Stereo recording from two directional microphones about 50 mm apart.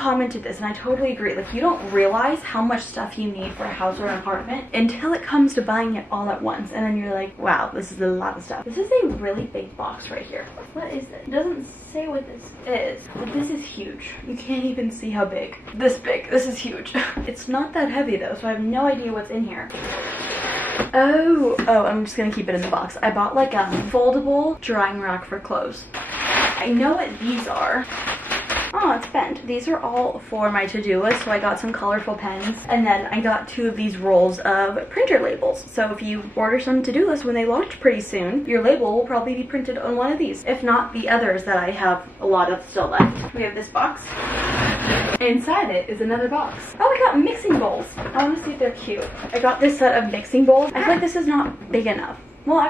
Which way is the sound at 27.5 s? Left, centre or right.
Left.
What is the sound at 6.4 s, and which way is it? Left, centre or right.
A woman's voice, left.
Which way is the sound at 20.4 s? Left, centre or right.
Left.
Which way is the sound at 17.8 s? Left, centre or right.
Left.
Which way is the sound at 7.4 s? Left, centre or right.
Centre.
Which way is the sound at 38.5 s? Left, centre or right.
Left.